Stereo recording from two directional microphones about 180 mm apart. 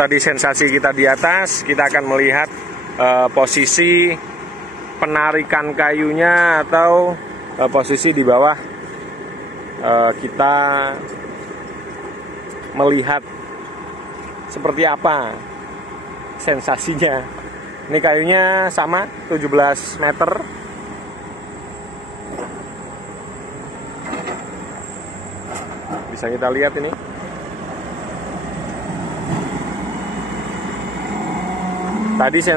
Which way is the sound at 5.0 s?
5° right (ahead or behind).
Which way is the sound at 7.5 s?
30° right (ahead or behind).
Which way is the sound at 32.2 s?
20° right (ahead or behind).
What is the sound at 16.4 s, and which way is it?
Speech, 30° right (ahead or behind).